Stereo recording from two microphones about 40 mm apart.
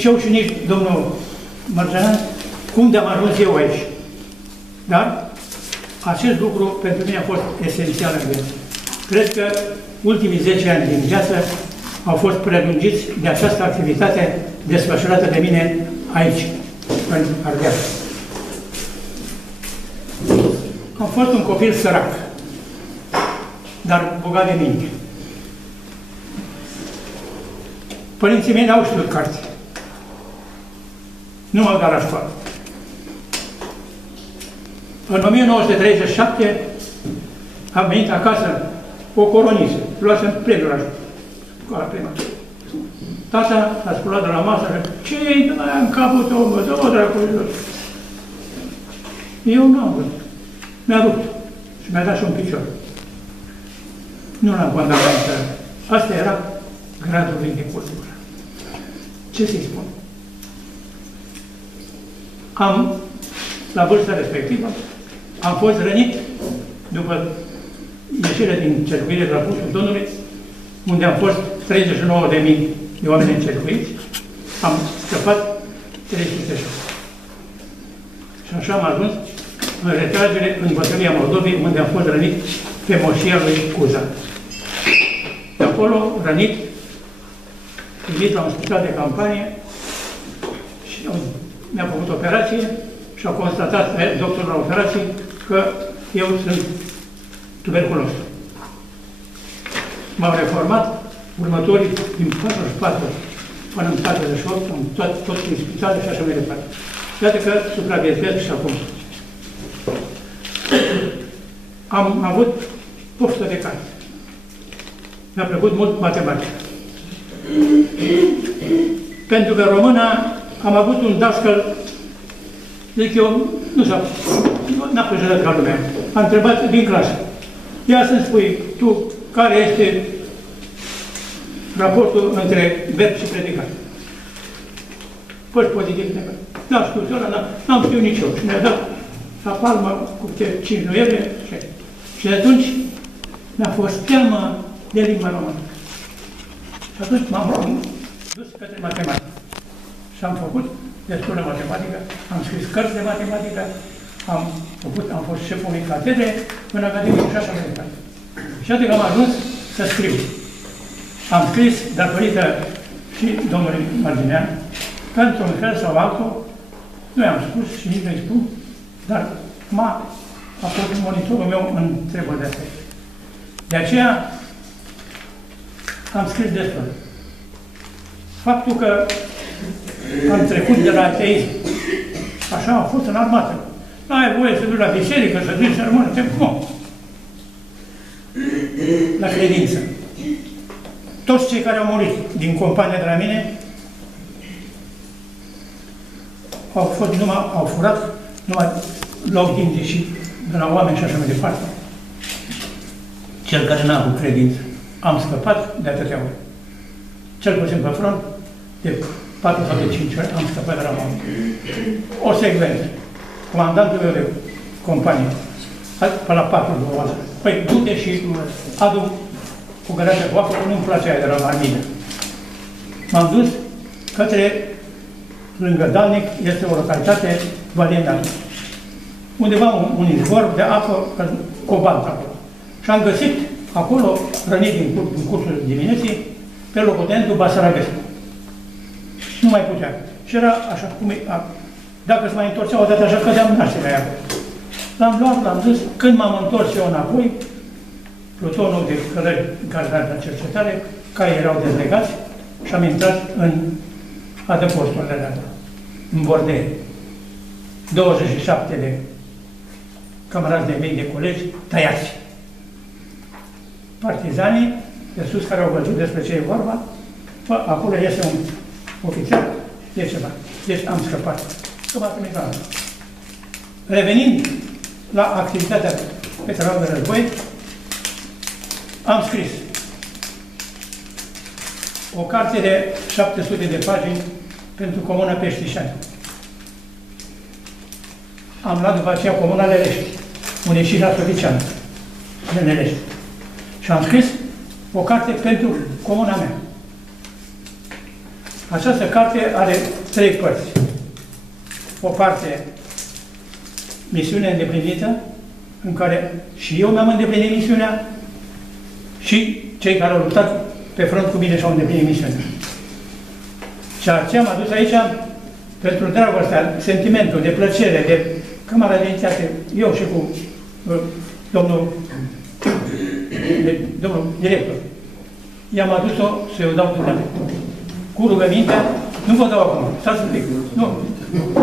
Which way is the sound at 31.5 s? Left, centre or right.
Centre.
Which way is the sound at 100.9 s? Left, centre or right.
Centre.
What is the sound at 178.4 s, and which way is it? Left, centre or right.
Speech, centre.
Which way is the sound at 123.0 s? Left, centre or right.
Centre.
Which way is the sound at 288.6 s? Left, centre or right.
Centre.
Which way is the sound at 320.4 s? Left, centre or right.
Centre.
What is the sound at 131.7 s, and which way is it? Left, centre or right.
A man's voice, centre.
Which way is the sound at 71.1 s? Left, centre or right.
Centre.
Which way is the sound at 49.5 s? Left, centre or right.
Centre.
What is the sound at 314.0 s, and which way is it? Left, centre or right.
A man's voice, centre.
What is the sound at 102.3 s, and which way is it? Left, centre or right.
A man's voice, right.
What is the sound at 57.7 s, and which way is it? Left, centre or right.
A man's voice, right.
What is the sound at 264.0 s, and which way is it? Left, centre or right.
Speech, centre.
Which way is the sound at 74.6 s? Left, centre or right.
Centre.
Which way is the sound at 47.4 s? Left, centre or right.
Centre.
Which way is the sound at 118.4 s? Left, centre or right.
Right.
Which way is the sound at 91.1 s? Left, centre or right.
Centre.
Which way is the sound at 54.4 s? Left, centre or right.
Centre.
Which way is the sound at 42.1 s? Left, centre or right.
Right.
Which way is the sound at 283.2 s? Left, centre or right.
Centre.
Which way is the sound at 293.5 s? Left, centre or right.
Centre.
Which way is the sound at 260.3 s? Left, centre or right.
Centre.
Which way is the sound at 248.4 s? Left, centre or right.
Centre.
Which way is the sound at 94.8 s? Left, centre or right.
Centre.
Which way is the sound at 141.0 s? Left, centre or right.
Right.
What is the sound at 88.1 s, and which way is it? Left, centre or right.
Speech, right.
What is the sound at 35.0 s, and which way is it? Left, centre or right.
A man's voice, centre.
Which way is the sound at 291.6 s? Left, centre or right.
Centre.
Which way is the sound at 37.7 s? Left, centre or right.
Centre.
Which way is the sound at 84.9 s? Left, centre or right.
Centre.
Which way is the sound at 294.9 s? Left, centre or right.
Centre.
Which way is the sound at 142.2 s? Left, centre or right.
Right.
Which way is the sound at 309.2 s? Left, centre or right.
Centre.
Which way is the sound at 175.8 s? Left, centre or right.
Centre.